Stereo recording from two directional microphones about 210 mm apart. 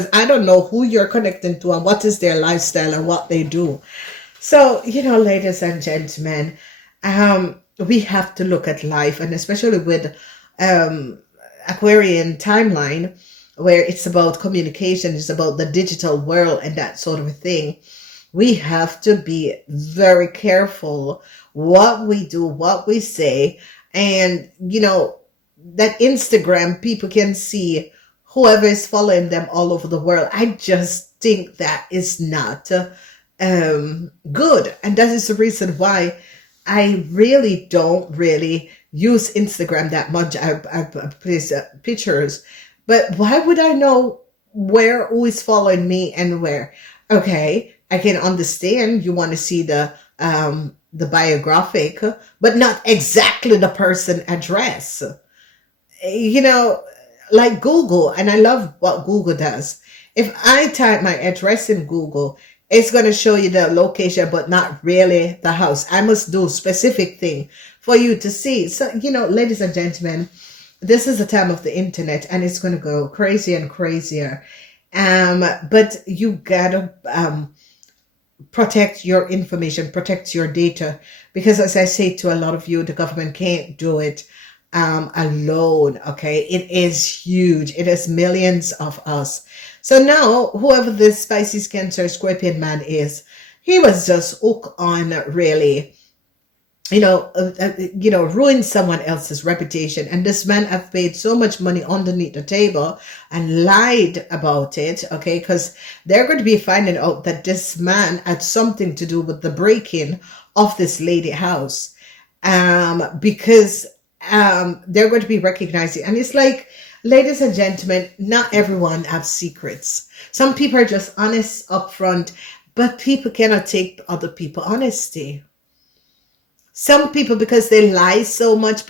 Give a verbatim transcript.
I don't know who you're connecting to and what is their lifestyle and what they do. So, you know, ladies and gentlemen, um, we have to look at life, and especially with um, Aquarian timeline, where it's about communication, it's about the digital world and that sort of a thing. We have to be very careful what we do, what we say. And, you know, that Instagram, people can see whoever is following them all over the world. I just think that is not um, good. And that is the reason why I really don't really use Instagram that much. I, I, I place uh, pictures. But why would I know where, who is following me and where? Okay, I can understand you want to see the um, the biographic, but not exactly the person address. You know, like Google, and I love what Google does. If I type my address in Google, it's going to show you the location, but not really the house. I must do a specific thing for you to see. So, you know, ladies and gentlemen, this is the time of the internet, and it's going to go crazier and crazier. Um, but you gotta um, protect your information, protect your data, because as I say to a lot of you, the government can't do it um, alone. Okay, it is huge. It is millions of us. So now, whoever this Pisces, Cancer, Scorpion man is, he was just hooked on really. You know, uh, uh, you know, ruin someone else's reputation. And this man have paid so much money underneath the table and lied about it, okay? Because they're going to be finding out that this man had something to do with the break-in of this lady house. Um, because um, they're going to be recognizing. And it's like, ladies and gentlemen, not everyone has secrets. Some people are just honest upfront, but people cannot take other people's honesty. Some people, because they lie so much,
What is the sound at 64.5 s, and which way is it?
Speech, 35° left (ahead or behind).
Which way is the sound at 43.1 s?
40° left (ahead or behind).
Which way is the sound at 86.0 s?
35° left (ahead or behind).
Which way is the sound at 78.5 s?
35° left (ahead or behind).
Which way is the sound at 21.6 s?
35° left (ahead or behind).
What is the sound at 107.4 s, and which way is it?
Speech, 35° left (ahead or behind).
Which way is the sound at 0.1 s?
35° left (ahead or behind).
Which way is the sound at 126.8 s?
35° left (ahead or behind).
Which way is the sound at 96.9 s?
40° left (ahead or behind).